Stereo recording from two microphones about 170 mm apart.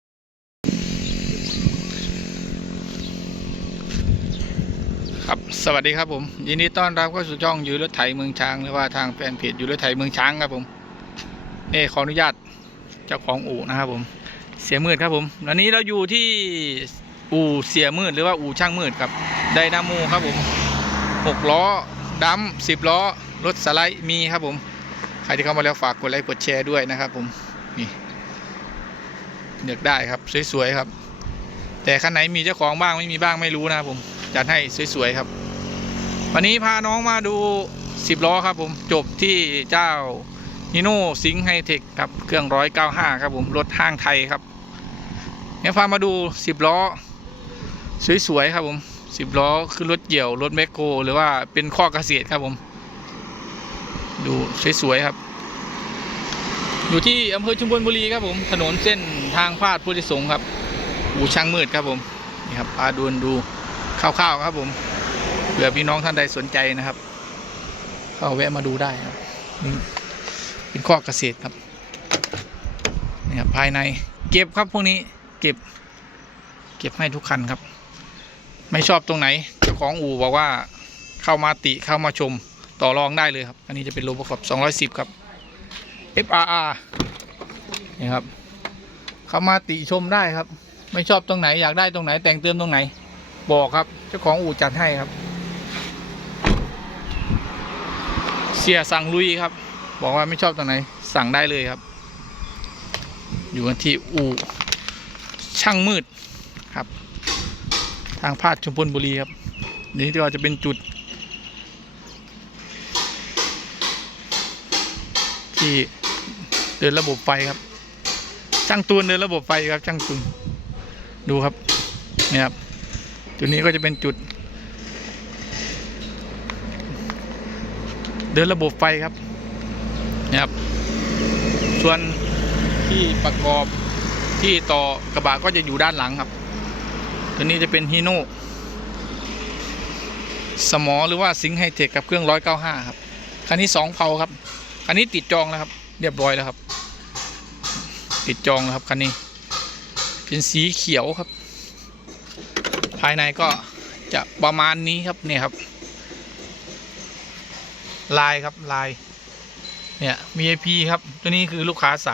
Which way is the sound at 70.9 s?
Centre (ahead or behind).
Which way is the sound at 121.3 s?
10° right (ahead or behind).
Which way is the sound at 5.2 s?
Centre (ahead or behind).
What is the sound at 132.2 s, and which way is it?
Vehicle, 65° left (ahead or behind).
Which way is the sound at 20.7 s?
25° right (ahead or behind).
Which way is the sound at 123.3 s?
15° right (ahead or behind).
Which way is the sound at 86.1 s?
10° left (ahead or behind).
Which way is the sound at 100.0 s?
15° right (ahead or behind).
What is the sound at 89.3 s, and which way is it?
Speech, 20° left (ahead or behind).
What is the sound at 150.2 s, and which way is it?
Speech, centre (ahead or behind).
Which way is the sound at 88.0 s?
10° left (ahead or behind).